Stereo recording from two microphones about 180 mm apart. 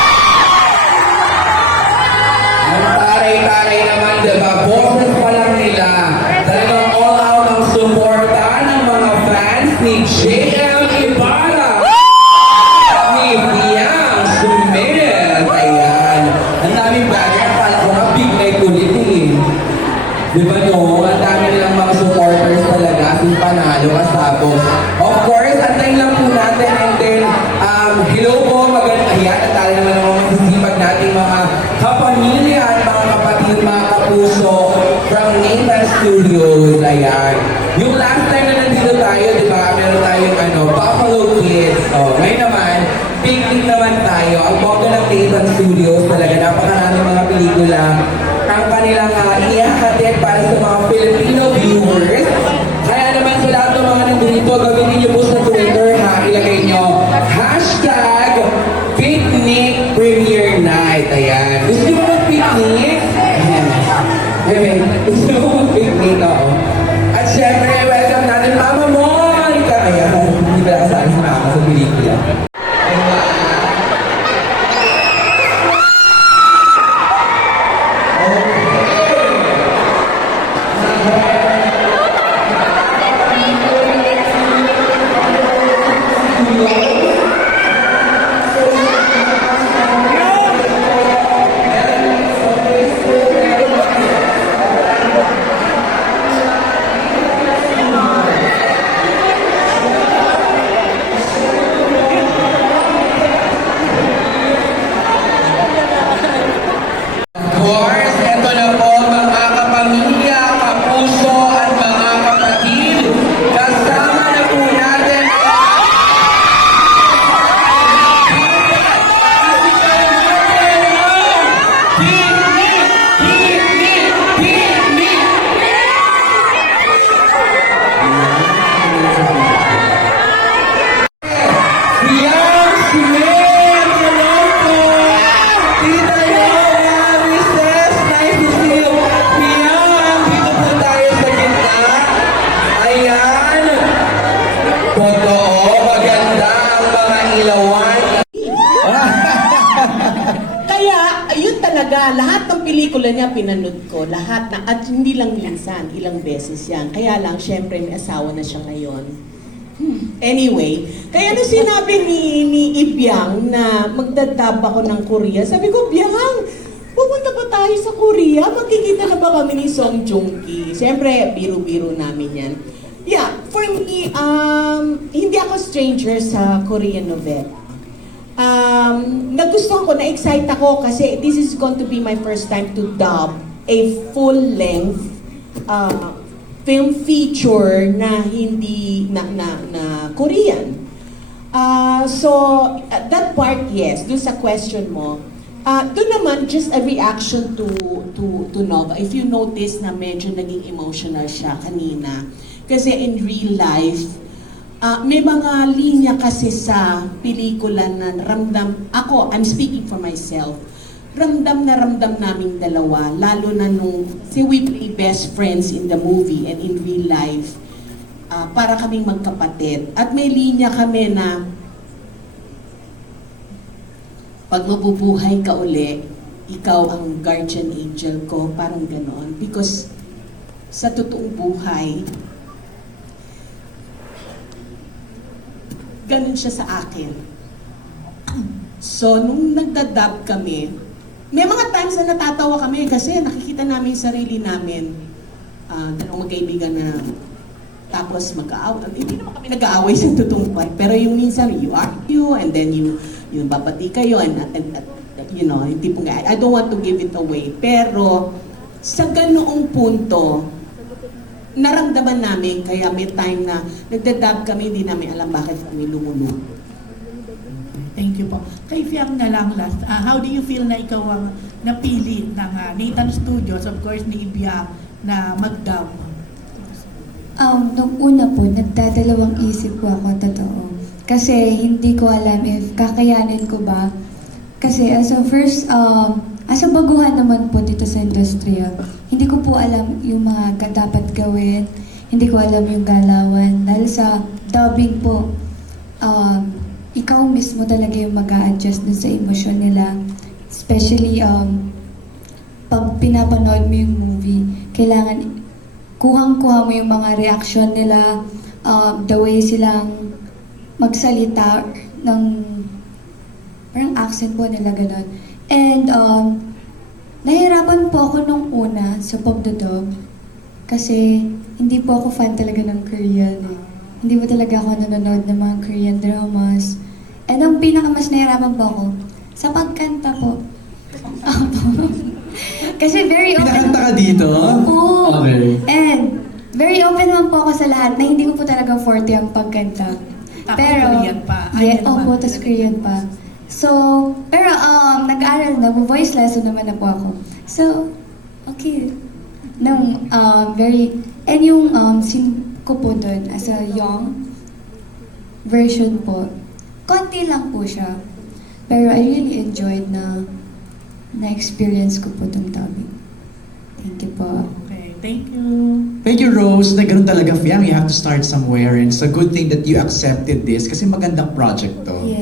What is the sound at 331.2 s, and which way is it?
Chuckle, 65° left (ahead or behind).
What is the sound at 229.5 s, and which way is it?
A woman's voice, 65° left (ahead or behind).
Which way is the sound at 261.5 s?
65° left (ahead or behind).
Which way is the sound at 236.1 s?
65° left (ahead or behind).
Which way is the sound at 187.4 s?
45° left (ahead or behind).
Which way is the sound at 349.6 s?
65° left (ahead or behind).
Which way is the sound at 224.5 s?
60° left (ahead or behind).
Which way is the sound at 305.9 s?
65° left (ahead or behind).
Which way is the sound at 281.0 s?
65° left (ahead or behind).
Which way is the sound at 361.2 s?
65° left (ahead or behind).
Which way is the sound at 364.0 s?
65° left (ahead or behind).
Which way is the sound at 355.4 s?
65° left (ahead or behind).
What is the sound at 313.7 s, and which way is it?
A woman's voice, 65° left (ahead or behind).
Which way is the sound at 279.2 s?
65° left (ahead or behind).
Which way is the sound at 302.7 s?
65° left (ahead or behind).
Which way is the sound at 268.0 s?
65° left (ahead or behind).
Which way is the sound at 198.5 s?
60° left (ahead or behind).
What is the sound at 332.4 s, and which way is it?
A woman's voice, 65° left (ahead or behind).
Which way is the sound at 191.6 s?
40° left (ahead or behind).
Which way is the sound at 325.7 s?
65° left (ahead or behind).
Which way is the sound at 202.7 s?
65° left (ahead or behind).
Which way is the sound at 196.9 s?
25° left (ahead or behind).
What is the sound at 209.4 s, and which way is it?
A woman's voice, 60° left (ahead or behind).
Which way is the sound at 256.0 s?
65° left (ahead or behind).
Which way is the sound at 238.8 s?
70° left (ahead or behind).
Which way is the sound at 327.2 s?
65° left (ahead or behind).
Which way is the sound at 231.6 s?
65° left (ahead or behind).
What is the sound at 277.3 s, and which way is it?
A woman's voice, 70° left (ahead or behind).